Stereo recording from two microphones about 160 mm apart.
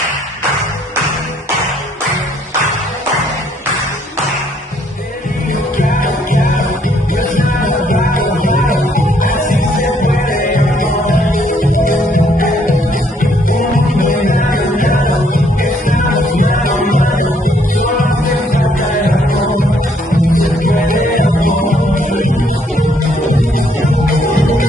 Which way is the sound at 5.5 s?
55° left (ahead or behind).